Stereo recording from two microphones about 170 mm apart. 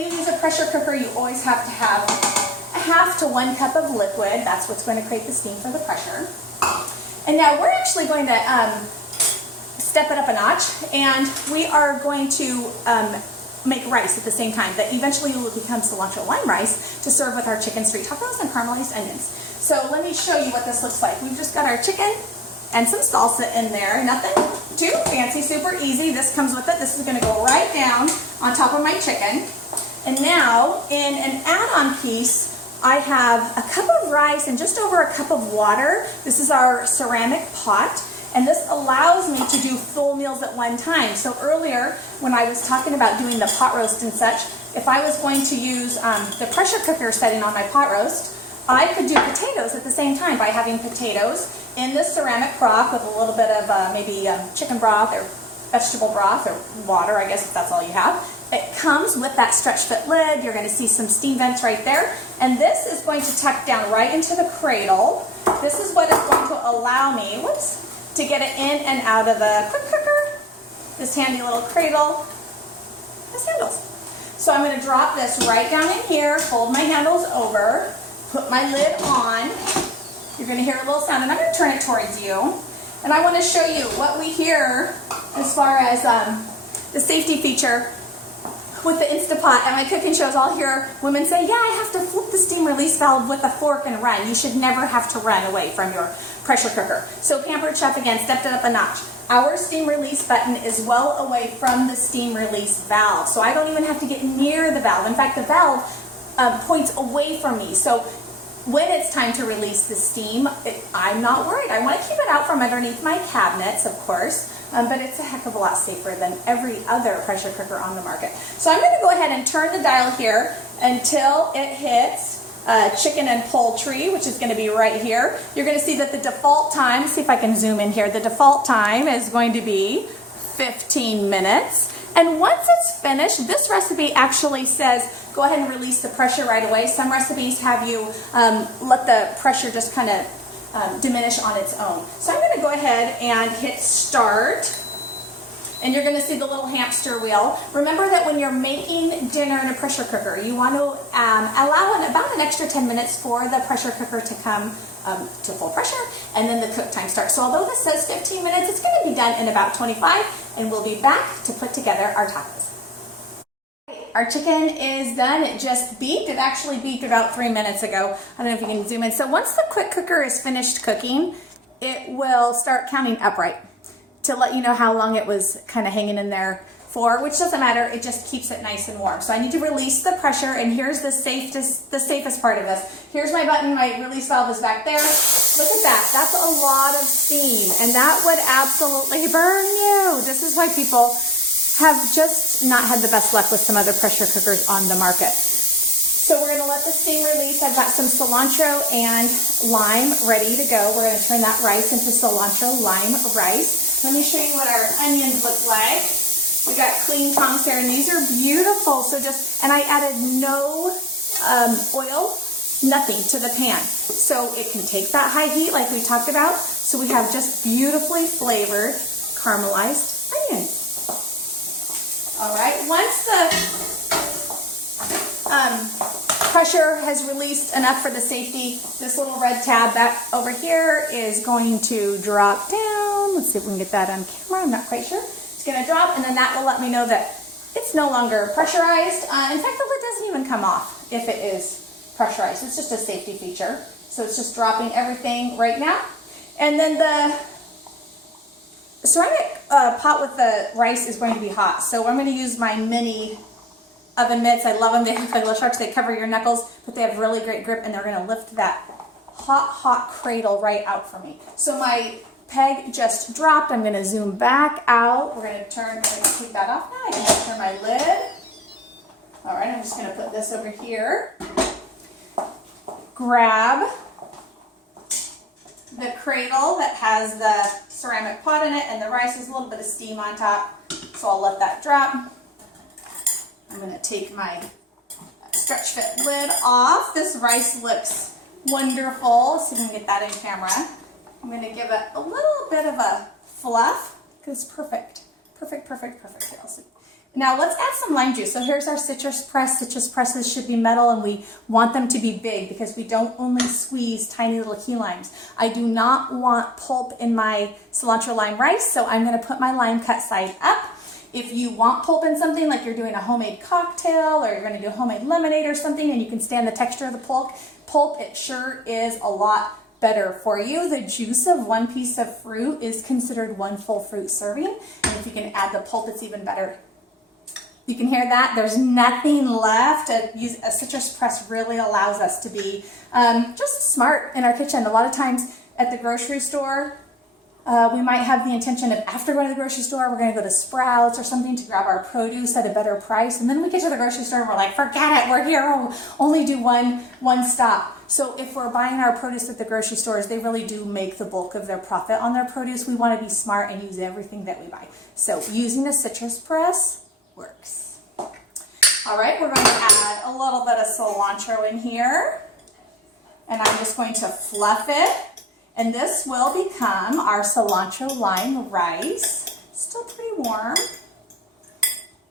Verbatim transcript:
When you use a pressure cooker, you always have to have a half to one cup of liquid. That's what's going to create the steam for the pressure. And now we're actually going to um, step it up a notch, and we are going to um, make rice at the same time that eventually will become cilantro lime rice to serve with our chicken street tacos and caramelized onions. So let me show you what this looks like. We've just got our chicken and some salsa in there. Nothing too fancy, super easy. This comes with it. This is going to go right down on top of my chicken. And now in an add-on piece, I have a cup of rice and just over a cup of water. This is our ceramic pot, and this allows me to do full meals at one time. So earlier, when I was talking about doing the pot roast and such, if I was going to use um, the pressure cooker setting on my pot roast, I could do potatoes at the same time by having potatoes in this ceramic crock with a little bit of uh, maybe um, chicken broth or vegetable broth or water, I guess if that's all you have. It comes with that stretch fit lid. You're going to see some steam vents right there. And this is going to tuck down right into the cradle. This is what is going to allow me, whoops, to get it in and out of the quick cooker. This handy little cradle has handles. So I'm going to drop this right down in here, fold my handles over, put my lid on. You're going to hear a little sound, and I'm going to turn it towards you. And I want to show you what we hear as far as um, the safety feature with the Instapot. At my cooking shows, I'll hear women say, yeah, I have to flip the steam release valve with a fork and run. You should never have to run away from your pressure cooker. So Pampered Chef, again, stepped it up a notch. Our steam release button is well away from the steam release valve. So I don't even have to get near the valve. In fact, the valve uh, points away from me. So when it's time to release the steam, it, I'm not worried. I want to keep it out from underneath my cabinets, of course. Um, but it's a heck of a lot safer than every other pressure cooker on the market. So I'm going to go ahead and turn the dial here until it hits uh, chicken and poultry, which is going to be right here. You're going to see that the default time, see if I can zoom in here, the default time is going to be fifteen minutes. And once it's finished, this recipe actually says go ahead and release the pressure right away. Some recipes have you um, let the pressure just kind of Um, diminish on its own. So I'm going to go ahead and hit start, and you're going to see the little hamster wheel. Remember that when you're making dinner in a pressure cooker, you want to um, allow an, about an extra ten minutes for the pressure cooker to come um, to full pressure, and then the cook time starts. So although this says fifteen minutes, it's going to be done in about twenty-five, and we'll be back to put together our tacos. Our chicken is done. It just beeped. It actually beeped about three minutes ago. I don't know if you can zoom in. So once the quick cooker is finished cooking, it will start counting upright to let you know how long it was kind of hanging in there for, which doesn't matter. It just keeps it nice and warm. So I need to release the pressure, and here's the safest, the safest part of this. Here's my button. My release valve is back there. Look at that. That's a lot of steam, and that would absolutely burn you. This is why people have just not had the best luck with some other pressure cookers on the market. So we're gonna let the steam release. I've got some cilantro and lime ready to go. We're gonna turn that rice into cilantro lime rice. Let me show you what our onions look like. We got clean tongs here, and these are beautiful. So just, and I added no um, oil, nothing to the pan. So it can take that high heat like we talked about. So we have just beautifully flavored caramelized onions. All right, once the um, pressure has released enough for the safety, this little red tab back over here is going to drop down. Let's see if we can get that on camera. I'm not quite sure. It's going to drop, and then that will let me know that it's no longer pressurized. Uh, in fact, the lid doesn't even come off if it is pressurized. It's just a safety feature. So it's just dropping everything right now. And then the ceramic uh, pot with the rice is going to be hot. So I'm going to use my mini oven mitts. I love them. They look like little sharks. They cover your knuckles, but they have really great grip, and they're going to lift that hot, hot cradle right out for me. So my peg just dropped. I'm going to zoom back out. We're going to turn, we're going to take that off now. I can just turn my lid. All right, I'm just going to put this over here. Grab the cradle that has the ceramic pot in it, and the rice is a little bit of steam on top. So I'll let that drop. I'm going to take my Stretch Fit lid off. This rice looks wonderful. Let's see if we can get that in camera. I'm going to give it a little bit of a fluff because it's perfect. Perfect, perfect, perfect. Here, I'll see. Now let's add some lime juice. So here's our citrus press. Citrus presses should be metal, and we want them to be big because we don't only squeeze tiny little key limes. I do not want pulp in my cilantro lime rice, so I'm going to put my lime cut side up. If you want pulp in something, like you're doing a homemade cocktail or you're going to do homemade lemonade or something, and you can stand the texture of the pulp, pulp, it sure is a lot better for you. The juice of one piece of fruit is considered one full fruit serving, and if you can add the pulp, it's even better. You can hear that. There's nothing left. To use a citrus press really allows us to be um, just smart in our kitchen. A lot of times at the grocery store, uh, we might have the intention of after going to the grocery store, we're going to go to Sprouts or something to grab our produce at a better price. And then we get to the grocery store and we're like, forget it, we're here, we'll only do one, one stop. So if we're buying our produce at the grocery stores, they really do make the bulk of their profit on their produce. We want to be smart and use everything that we buy. So using a citrus press works. All right, we're going to add a little bit of cilantro in here, and I'm just going to fluff it, and this will become our cilantro lime rice. Still pretty warm.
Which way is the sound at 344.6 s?
20° left (ahead or behind).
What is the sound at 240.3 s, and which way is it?
A woman's voice, 15° left (ahead or behind).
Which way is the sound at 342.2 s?
20° left (ahead or behind).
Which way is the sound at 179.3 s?
20° left (ahead or behind).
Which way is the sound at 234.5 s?
10° left (ahead or behind).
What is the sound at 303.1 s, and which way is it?
A woman's voice, 15° left (ahead or behind).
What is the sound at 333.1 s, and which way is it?
A woman's voice, 15° left (ahead or behind).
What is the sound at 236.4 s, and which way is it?
A woman's voice, 15° left (ahead or behind).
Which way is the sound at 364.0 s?
20° left (ahead or behind).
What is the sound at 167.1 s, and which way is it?
A woman's voice, 15° left (ahead or behind).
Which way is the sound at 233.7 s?
10° left (ahead or behind).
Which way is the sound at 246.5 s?
15° left (ahead or behind).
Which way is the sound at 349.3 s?
15° left (ahead or behind).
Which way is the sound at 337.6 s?
15° left (ahead or behind).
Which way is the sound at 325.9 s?
15° left (ahead or behind).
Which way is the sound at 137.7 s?
15° left (ahead or behind).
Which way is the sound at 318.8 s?
15° left (ahead or behind).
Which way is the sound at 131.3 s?
10° left (ahead or behind).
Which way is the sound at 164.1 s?
20° left (ahead or behind).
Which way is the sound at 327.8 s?
20° left (ahead or behind).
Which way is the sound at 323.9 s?
20° left (ahead or behind).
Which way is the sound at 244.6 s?
15° left (ahead or behind).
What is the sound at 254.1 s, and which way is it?
A woman's voice, 20° left (ahead or behind).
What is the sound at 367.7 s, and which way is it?
Speech, 15° left (ahead or behind).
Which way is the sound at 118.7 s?
15° left (ahead or behind).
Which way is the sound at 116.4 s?
15° left (ahead or behind).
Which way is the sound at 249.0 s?
20° left (ahead or behind).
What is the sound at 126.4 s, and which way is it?
A woman's voice, 10° left (ahead or behind).